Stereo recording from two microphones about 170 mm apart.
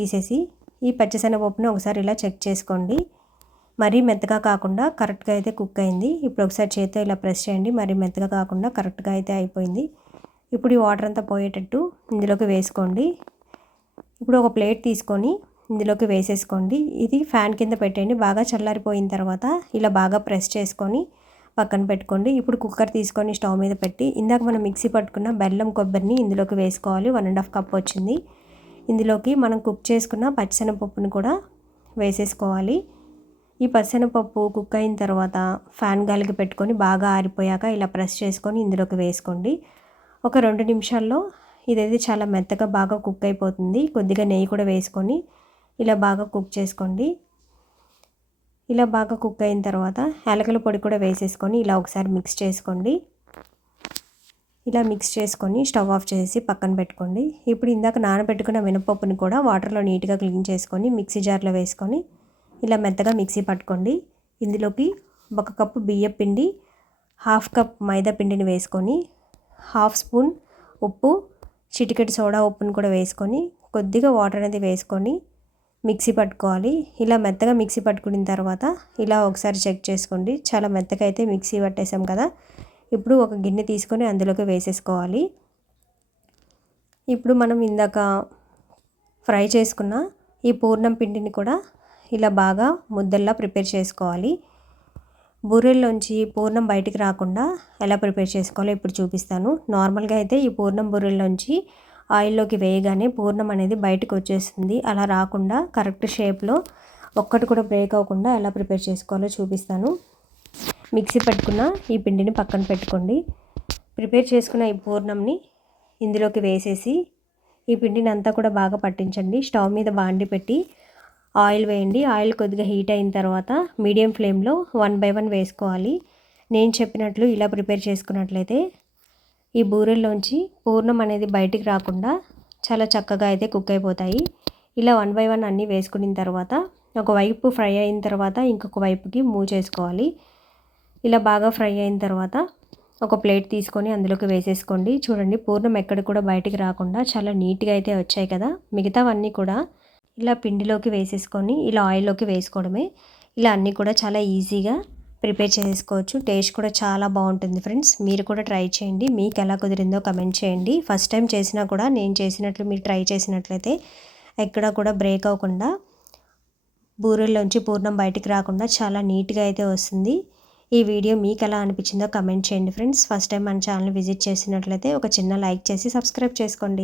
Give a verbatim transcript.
తీసేసి ఈ పచ్చిశనగపప్పును ఒకసారి ఇలా చెక్ చేసుకోండి. మరీ మెత్తగా కాకుండా కరెక్ట్గా అయితే కుక్ అయింది. ఇప్పుడు ఒకసారి చేతితో ఇలా ప్రెస్ చేయండి. మరీ మెత్తగా కాకుండా కరెక్ట్గా అయితే అయిపోయింది. ఇప్పుడు ఈ వాటర్ అంతా పోయేటట్టు ఇందులోకి వేసుకోండి. ఇప్పుడు ఒక ప్లేట్ తీసుకొని ఇందులోకి వేసేసుకోండి. ఇది ఫ్యాన్ కింద పెట్టండి. బాగా చల్లారిపోయిన తర్వాత ఇలా బాగా ప్రెస్ చేసుకొని పక్కన పెట్టుకోండి. ఇప్పుడు కుక్కర్ తీసుకొని స్టవ్ మీద పెట్టి ఇందాక మనం మిక్సీ పట్టుకున్న బెల్లం కొబ్బరిని ఇందులోకి వేసుకోవాలి. వన్ అండ్ హాఫ్ కప్ వచ్చింది. ఇందులోకి మనం కుక్ చేసుకున్న పచ్చిశనగపప్పును కూడా వేసేసుకోవాలి. ఈ పచ్చిశనగపప్పు కుక్ అయిన తర్వాత ఫ్యాన్ గాలికి పెట్టుకొని బాగా ఆరిపోయాక ఇలా ప్రెస్ చేసుకొని ఇందులోకి వేసుకోండి. ఒక రెండు నిమిషాల్లో ఇదైతే చాలా మెత్తగా బాగా కుక్ అయిపోతుంది. కొద్దిగా నెయ్యి కూడా వేసుకొని ఇలా బాగా కుక్ చేసుకోండి. ఇలా బాగా కుక్ అయిన తర్వాత యాలకుల పొడి కూడా వేసేసుకొని ఇలా ఒకసారి మిక్స్ చేసుకోండి. ఇలా మిక్స్ చేసుకొని స్టవ్ ఆఫ్ చేసి పక్కన పెట్టుకోండి. ఇప్పుడు ఇందాక నానబెట్టుకున్న మినపప్పుని కూడా వాటర్లో నీట్గా క్లీన్ చేసుకొని మిక్సీ జార్లో వేసుకొని ఇలా మెత్తగా మిక్సీ పట్టుకోండి. ఇందులోకి ఒక కప్పు బియ్యం పిండి, హాఫ్ కప్ మైదా పిండిని వేసుకొని హాఫ్ స్పూన్ ఉప్పు, చిటికెడు సోడా ఉప్పుని కూడా వేసుకొని కొద్దిగా వాటర్ అనేది వేసుకొని మిక్సీ పట్టుకోవాలి. ఇలా మెత్తగా మిక్సీ పట్టుకున్న తర్వాత ఇలా ఒకసారి చెక్ చేసుకోండి. చాలా మెత్తగా అయితే మిక్సీ పట్టేసాం కదా. ఇప్పుడు ఒక గిన్నె తీసుకొని అందులోకి వేసేసుకోవాలి. ఇప్పుడు మనం ఇందాక ఫ్రై చేసుకున్న ఈ పూర్ణం పిండిని కూడా ఇలా బాగా ముద్దల్లా ప్రిపేర్ చేసుకోవాలి. బూరెల్లోంచి పూర్ణం బయటికి రాకుండా ఎలా ప్రిపేర్ చేసుకోవాలో ఇప్పుడు చూపిస్తాను. నార్మల్గా అయితే ఈ పూర్ణం బూరెల్లోంచి ఆయిల్లోకి వేయగానే పూర్ణం అనేది బయటకు వచ్చేస్తుంది. అలా రాకుండా కరెక్ట్ షేప్లో ఒక్కటి కూడా బ్రేక్ అవ్వకుండా ఎలా ప్రిపేర్ చేసుకోవాలో చూపిస్తాను. మిక్సీ పెట్టుకున్న ఈ పిండిని పక్కన పెట్టుకోండి. ప్రిపేర్ చేసుకున్న ఈ పూర్ణంని ఇందులోకి వేసేసి ఈ పిండిని అంతా కూడా బాగా పట్టించండి. స్టవ్ మీద బాండి పెట్టి ఆయిల్ వేయండి. ఆయిల్ కొద్దిగా హీట్ అయిన తర్వాత మీడియం ఫ్లేమ్లో వన్ బై వన్ వేసుకోవాలి. నేను చెప్పినట్లు ఇలా ప్రిపేర్ చేసుకున్నట్లయితే ఈ బూరెల్లోంచి పూర్ణం అనేది బయటికి రాకుండా చాలా చక్కగా అయితే కుక్ అయిపోతాయి. ఇలా వన్ బై వన్ అన్నీ వేసుకున్న తర్వాత ఒకవైపు ఫ్రై అయిన తర్వాత ఇంకొక వైపుకి మూవ్ చేసుకోవాలి. ఇలా బాగా ఫ్రై అయిన తర్వాత ఒక ప్లేట్ తీసుకొని అందులోకి వేసేసుకోండి. చూడండి పూర్ణం ఎక్కడ కూడా బయటికి రాకుండా చాలా నీట్గా అయితే వచ్చాయి కదా. మిగతావన్నీ కూడా ఇలా పిండిలోకి వేసేసుకొని ఇలా ఆయిల్లోకి వేసుకోవడమే. ఇలా అన్నీ కూడా చాలా ఈజీగా ప్రిపేర్ చేసుకోవచ్చు. టేస్ట్ కూడా చాలా బాగుంటుంది ఫ్రెండ్స్. మీరు కూడా ట్రై చేయండి. మీకు ఎలా కుదిరిందో కమెంట్ చేయండి. ఫస్ట్ టైం చేసినా కూడా నేను చేసినట్లు మీరు ట్రై చేసినట్లయితే ఎక్కడ కూడా బ్రేక్ అవ్వకుండా బూరెల్లోంచి పూర్ణం బయటికి రాకుండా చాలా నీట్గా అయితే వస్తుంది. ఈ వీడియో మీకు ఎలా అనిపించిందో కమెంట్ చేయండి ఫ్రెండ్స్. ఫస్ట్ టైం మన ఛానల్ విజిట్ చేసినట్లయితే ఒక చిన్న లైక్ చేసి సబ్స్క్రైబ్ చేసుకోండి.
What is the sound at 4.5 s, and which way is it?
Speech, 10° right (ahead or behind).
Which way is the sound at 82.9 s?
5° right (ahead or behind).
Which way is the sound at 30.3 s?
Centre (ahead or behind).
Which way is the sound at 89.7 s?
10° right (ahead or behind).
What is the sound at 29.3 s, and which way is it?
Speech, 10° right (ahead or behind).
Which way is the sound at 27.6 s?
10° right (ahead or behind).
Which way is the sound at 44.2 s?
5° right (ahead or behind).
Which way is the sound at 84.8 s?
10° right (ahead or behind).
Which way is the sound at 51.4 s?
5° right (ahead or behind).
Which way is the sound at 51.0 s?
5° left (ahead or behind).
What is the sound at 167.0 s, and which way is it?
A woman's voice, centre (ahead or behind).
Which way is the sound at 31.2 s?
10° right (ahead or behind).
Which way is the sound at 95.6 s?
Centre (ahead or behind).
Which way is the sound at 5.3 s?
Centre (ahead or behind).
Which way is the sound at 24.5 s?
5° left (ahead or behind).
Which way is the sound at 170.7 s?
Centre (ahead or behind).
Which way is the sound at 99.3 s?
15° right (ahead or behind).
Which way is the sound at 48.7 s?
Centre (ahead or behind).